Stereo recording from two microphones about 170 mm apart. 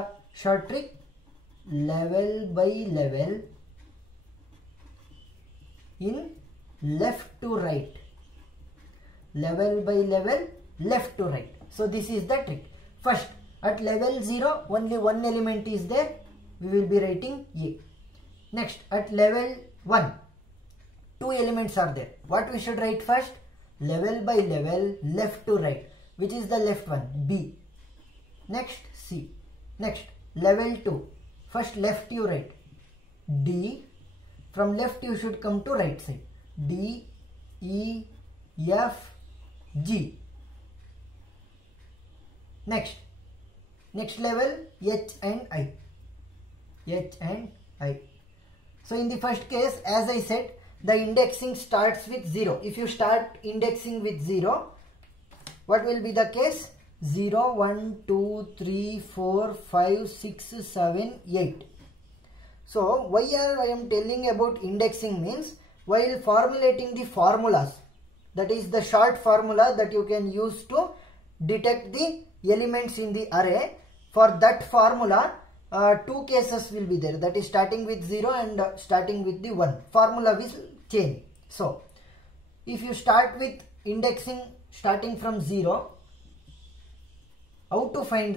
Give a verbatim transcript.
Short trick level by level in left to right, level by level left to right. So this is the trick. First, at level zero only one element is there, we will be writing A. Next, at level one two elements are there. What we should write first? Level by level left to right. Which is the left one? B. Next, C. Next, level two. First left you write D. From left you should come to right side. D, E, F, G. Next, next level H and I. H and I. So in the first case, as I said, the indexing starts with zero. If you start indexing with zero, what will be the case? zero, one, two, three, four, five, six, seven, eight. So why I am telling about indexing means, while formulating the formulas, that is the short formula that you can use to detect the elements in the array, for that formula uh, two cases will be there, that is starting with zero and uh, starting with the one. Formula will change. So if you start with indexing starting from zero, how to find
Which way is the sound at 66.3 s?
30° left (ahead or behind).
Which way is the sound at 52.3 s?
35° left (ahead or behind).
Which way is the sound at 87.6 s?
30° left (ahead or behind).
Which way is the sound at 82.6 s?
25° left (ahead or behind).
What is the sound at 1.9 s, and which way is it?
Speech, 25° left (ahead or behind).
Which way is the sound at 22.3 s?
25° left (ahead or behind).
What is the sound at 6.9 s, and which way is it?
Speech, 25° left (ahead or behind).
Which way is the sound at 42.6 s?
25° left (ahead or behind).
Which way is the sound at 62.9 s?
25° left (ahead or behind).